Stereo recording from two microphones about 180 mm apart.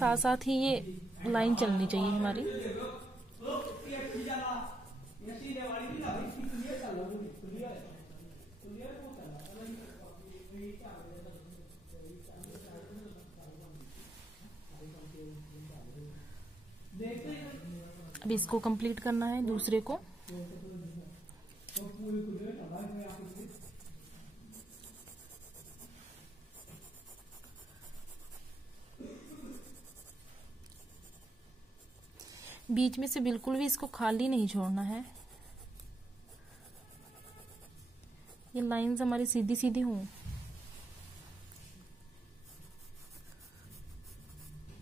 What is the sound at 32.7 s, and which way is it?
Speech, centre (ahead or behind).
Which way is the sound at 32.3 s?
15° right (ahead or behind).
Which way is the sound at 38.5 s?
10° right (ahead or behind).